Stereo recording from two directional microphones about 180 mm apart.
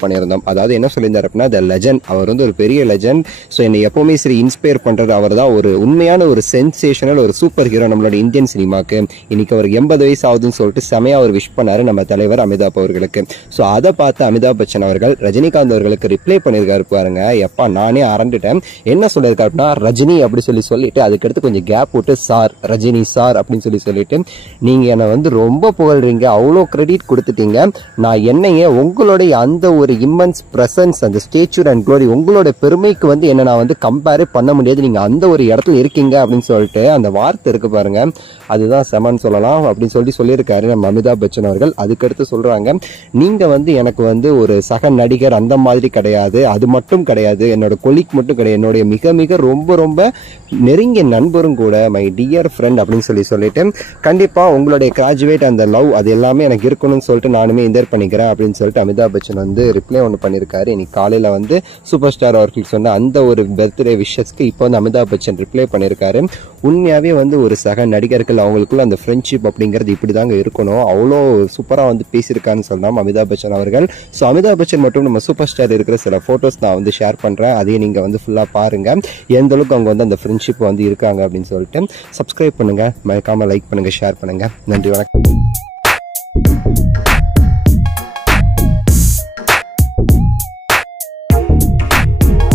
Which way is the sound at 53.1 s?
15° right (ahead or behind).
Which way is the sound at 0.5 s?
45° right (ahead or behind).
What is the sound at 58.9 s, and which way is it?
Speech, 25° right (ahead or behind).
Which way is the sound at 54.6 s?
30° right (ahead or behind).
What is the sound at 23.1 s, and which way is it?
Speech, 25° right (ahead or behind).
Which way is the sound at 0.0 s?
30° right (ahead or behind).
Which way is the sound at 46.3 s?
40° right (ahead or behind).